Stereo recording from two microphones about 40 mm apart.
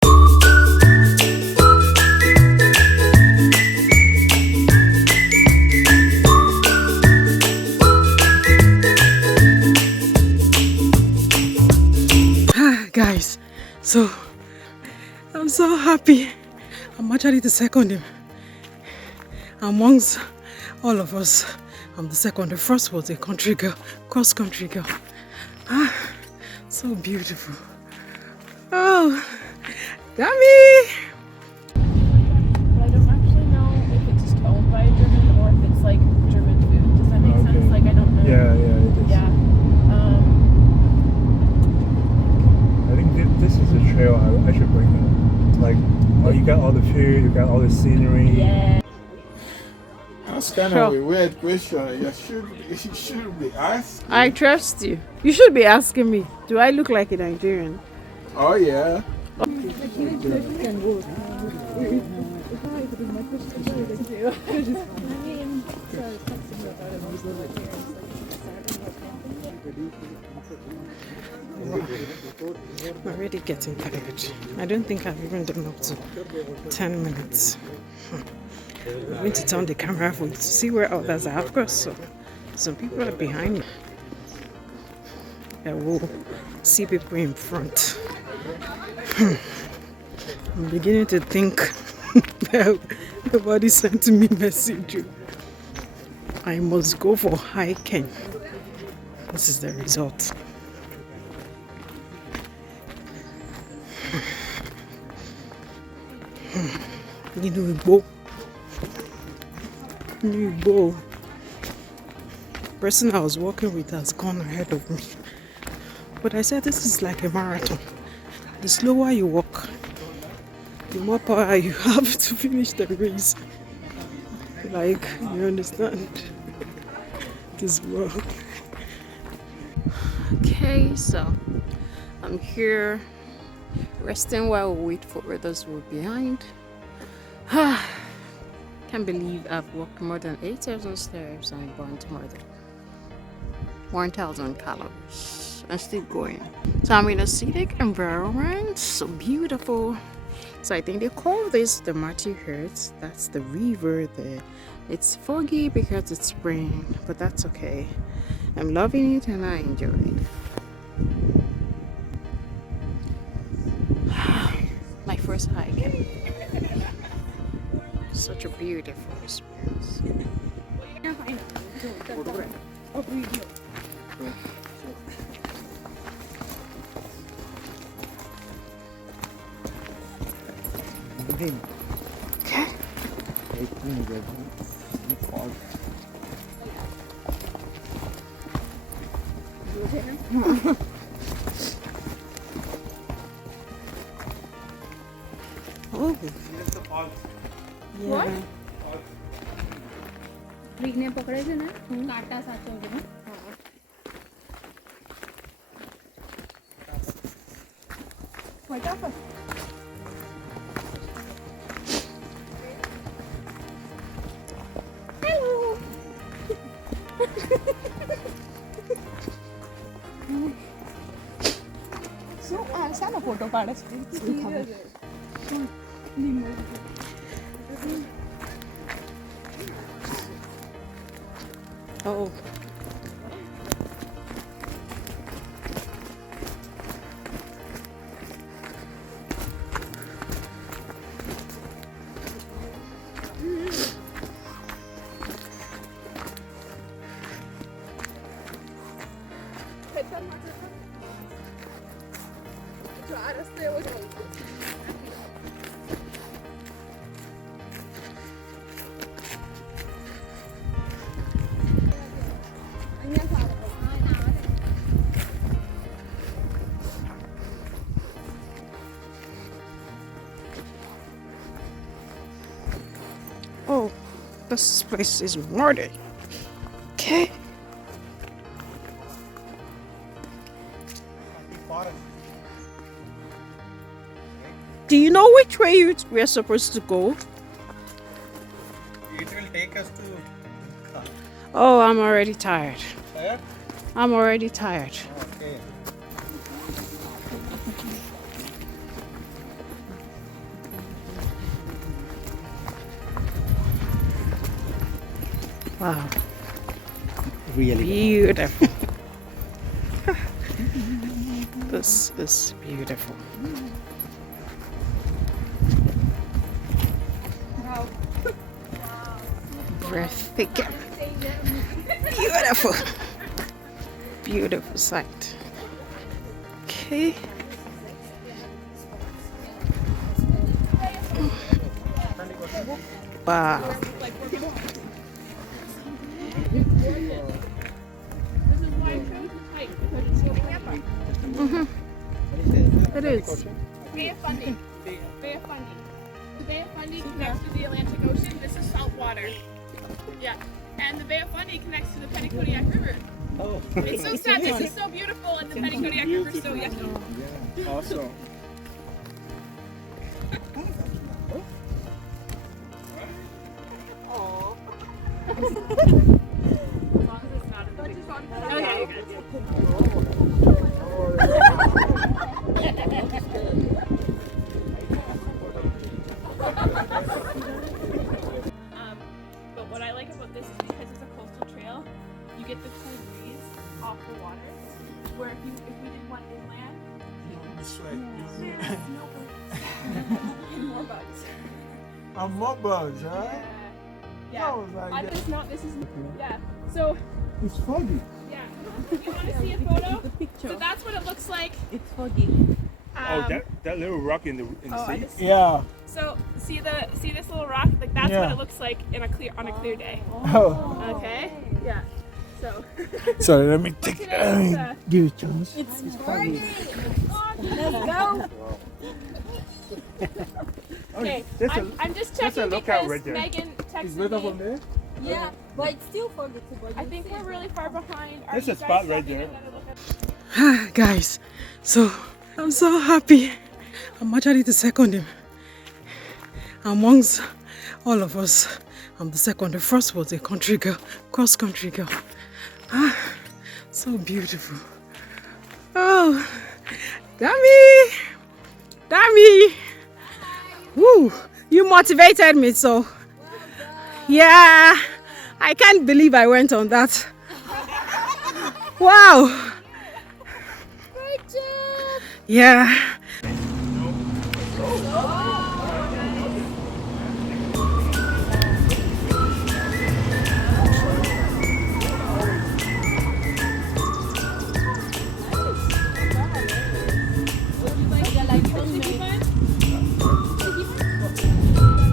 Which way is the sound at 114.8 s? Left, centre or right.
Centre.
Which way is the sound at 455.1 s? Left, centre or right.
Left.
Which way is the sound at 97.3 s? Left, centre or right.
Centre.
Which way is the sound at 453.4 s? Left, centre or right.
Left.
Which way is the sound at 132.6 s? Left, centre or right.
Centre.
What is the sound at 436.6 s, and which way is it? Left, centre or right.
Speech, centre.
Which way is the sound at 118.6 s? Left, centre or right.
Centre.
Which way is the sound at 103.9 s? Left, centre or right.
Centre.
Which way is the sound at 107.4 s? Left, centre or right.
Centre.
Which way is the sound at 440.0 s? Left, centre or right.
Centre.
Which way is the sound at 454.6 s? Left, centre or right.
Left.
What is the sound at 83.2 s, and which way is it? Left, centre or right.
Speech, centre.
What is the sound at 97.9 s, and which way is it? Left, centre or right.
Speech, centre.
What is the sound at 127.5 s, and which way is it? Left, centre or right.
Speech, left.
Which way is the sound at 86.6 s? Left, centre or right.
Left.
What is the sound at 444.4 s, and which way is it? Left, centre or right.
Speech, left.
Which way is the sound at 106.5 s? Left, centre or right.
Centre.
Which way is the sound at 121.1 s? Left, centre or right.
Centre.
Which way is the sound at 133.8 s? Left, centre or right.
Centre.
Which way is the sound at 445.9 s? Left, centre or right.
Left.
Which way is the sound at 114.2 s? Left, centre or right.
Centre.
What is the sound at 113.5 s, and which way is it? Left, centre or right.
Speech, centre.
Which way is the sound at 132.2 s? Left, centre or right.
Centre.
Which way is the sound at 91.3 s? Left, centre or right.
Centre.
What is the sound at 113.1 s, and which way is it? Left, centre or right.
Speech, centre.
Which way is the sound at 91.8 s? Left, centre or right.
Centre.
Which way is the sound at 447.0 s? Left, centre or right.
Centre.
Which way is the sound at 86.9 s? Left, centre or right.
Centre.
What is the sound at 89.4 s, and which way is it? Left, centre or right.
Music, centre.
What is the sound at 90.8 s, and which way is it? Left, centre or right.
Speech, left.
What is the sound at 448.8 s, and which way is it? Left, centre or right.
Speech, left.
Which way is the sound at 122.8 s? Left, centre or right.
Centre.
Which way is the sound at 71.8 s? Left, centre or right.
Centre.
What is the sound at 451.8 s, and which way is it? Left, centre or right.
Speech, centre.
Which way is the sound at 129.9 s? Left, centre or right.
Centre.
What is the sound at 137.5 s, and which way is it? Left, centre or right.
Speech, centre.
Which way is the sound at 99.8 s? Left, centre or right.
Centre.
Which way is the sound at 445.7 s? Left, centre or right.
Left.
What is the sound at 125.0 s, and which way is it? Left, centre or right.
Speech, centre.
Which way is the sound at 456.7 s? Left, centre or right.
Centre.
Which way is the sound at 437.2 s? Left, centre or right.
Centre.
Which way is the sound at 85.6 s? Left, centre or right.
Centre.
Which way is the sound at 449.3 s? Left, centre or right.
Left.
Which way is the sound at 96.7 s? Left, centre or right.
Left.